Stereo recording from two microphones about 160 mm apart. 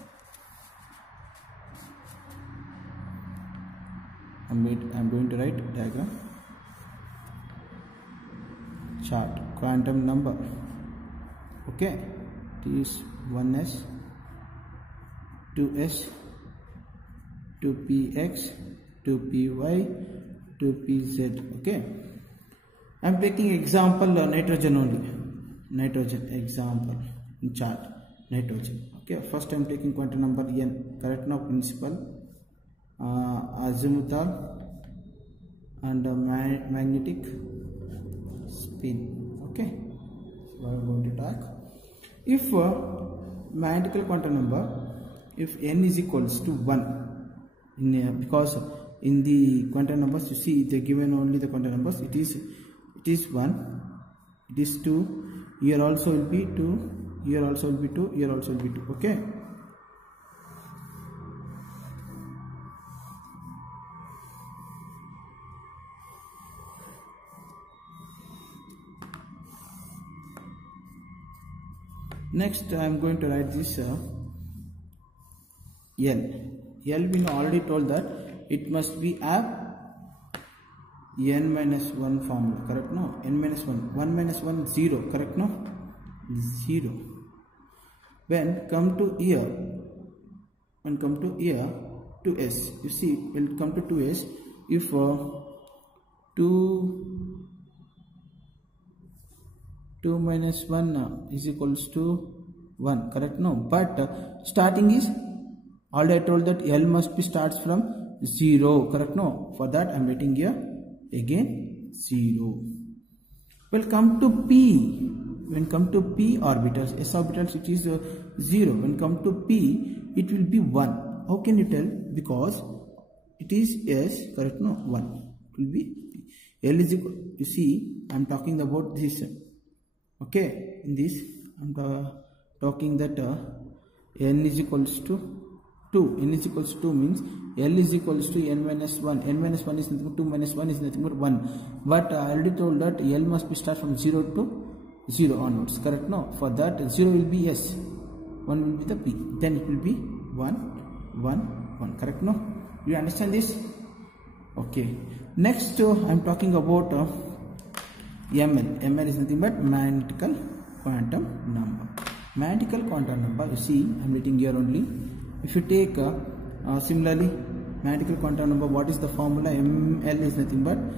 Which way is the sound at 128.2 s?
45° right (ahead or behind).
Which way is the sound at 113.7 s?
45° right (ahead or behind).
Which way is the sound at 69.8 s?
20° right (ahead or behind).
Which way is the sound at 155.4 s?
40° right (ahead or behind).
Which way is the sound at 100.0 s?
35° right (ahead or behind).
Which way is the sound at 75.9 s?
40° right (ahead or behind).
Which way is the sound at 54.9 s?
45° right (ahead or behind).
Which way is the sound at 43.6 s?
40° right (ahead or behind).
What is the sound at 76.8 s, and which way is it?
A man's voice, 40° right (ahead or behind).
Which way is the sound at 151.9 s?
40° right (ahead or behind).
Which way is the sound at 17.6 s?
40° right (ahead or behind).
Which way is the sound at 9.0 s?
40° right (ahead or behind).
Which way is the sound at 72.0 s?
45° right (ahead or behind).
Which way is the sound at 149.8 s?
45° right (ahead or behind).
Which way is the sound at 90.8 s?
45° right (ahead or behind).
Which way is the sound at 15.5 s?
40° right (ahead or behind).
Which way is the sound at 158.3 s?
40° right (ahead or behind).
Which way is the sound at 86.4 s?
45° right (ahead or behind).